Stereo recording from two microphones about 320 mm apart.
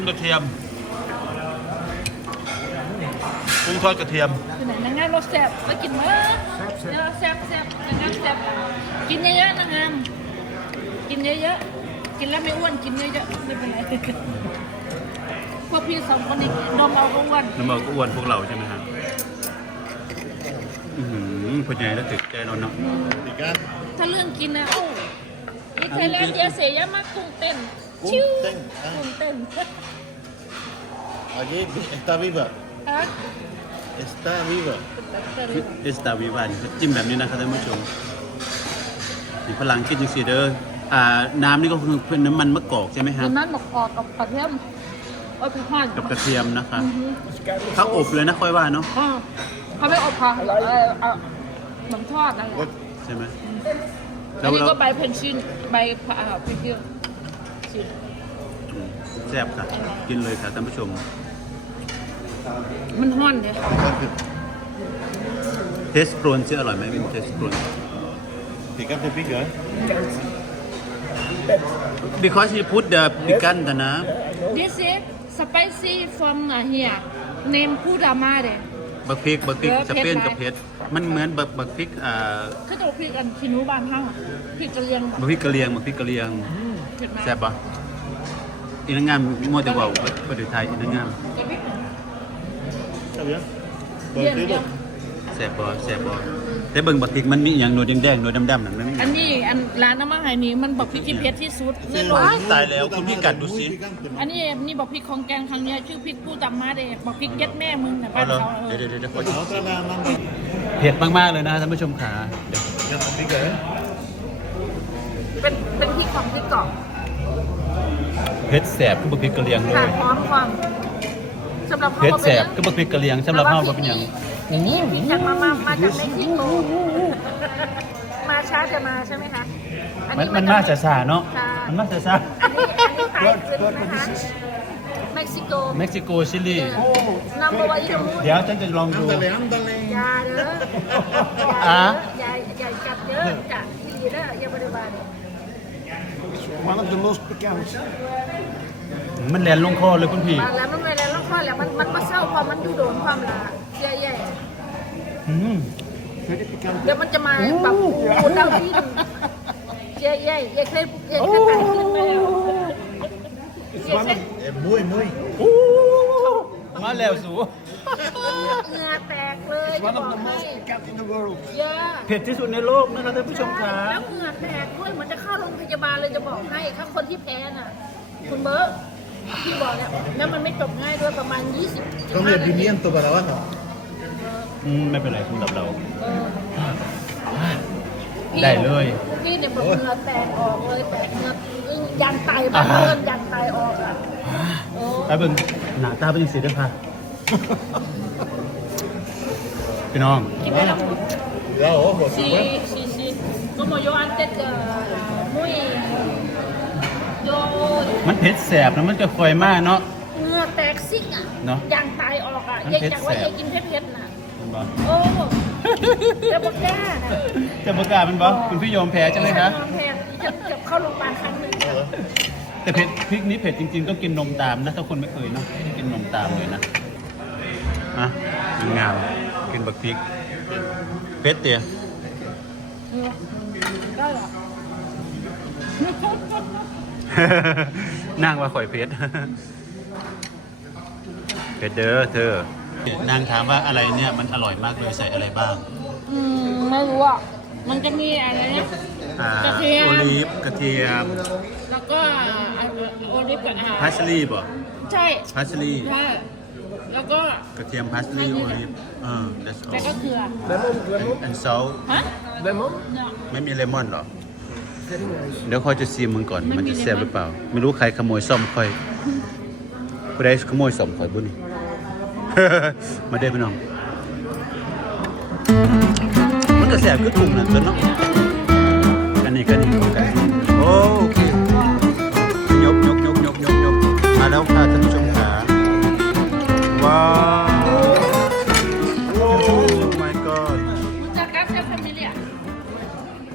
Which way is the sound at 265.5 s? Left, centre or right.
Centre.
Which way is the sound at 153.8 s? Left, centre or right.
Centre.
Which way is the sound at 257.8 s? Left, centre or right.
Centre.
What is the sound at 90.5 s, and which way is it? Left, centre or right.
A man's voice, centre.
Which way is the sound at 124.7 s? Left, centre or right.
Centre.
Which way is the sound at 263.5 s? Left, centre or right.
Centre.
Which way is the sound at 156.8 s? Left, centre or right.
Centre.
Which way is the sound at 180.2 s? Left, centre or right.
Centre.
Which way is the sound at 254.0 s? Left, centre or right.
Centre.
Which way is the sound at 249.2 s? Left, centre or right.
Centre.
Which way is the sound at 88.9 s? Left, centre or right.
Centre.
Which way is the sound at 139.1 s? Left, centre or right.
Left.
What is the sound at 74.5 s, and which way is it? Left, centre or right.
A woman's voice, right.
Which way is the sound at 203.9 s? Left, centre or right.
Centre.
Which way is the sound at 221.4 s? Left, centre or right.
Left.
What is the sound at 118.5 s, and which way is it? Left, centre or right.
Speech, centre.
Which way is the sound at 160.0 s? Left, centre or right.
Centre.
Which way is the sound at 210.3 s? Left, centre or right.
Centre.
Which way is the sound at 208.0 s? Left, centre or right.
Centre.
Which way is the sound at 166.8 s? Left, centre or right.
Centre.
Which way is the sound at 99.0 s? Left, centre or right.
Right.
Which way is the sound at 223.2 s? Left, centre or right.
Centre.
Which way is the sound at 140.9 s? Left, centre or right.
Left.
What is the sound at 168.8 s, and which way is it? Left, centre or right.
Speech, centre.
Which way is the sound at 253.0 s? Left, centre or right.
Right.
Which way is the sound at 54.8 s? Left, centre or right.
Right.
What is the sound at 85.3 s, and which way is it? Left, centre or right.
A man's voice, centre.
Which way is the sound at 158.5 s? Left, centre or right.
Left.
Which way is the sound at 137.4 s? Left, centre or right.
Centre.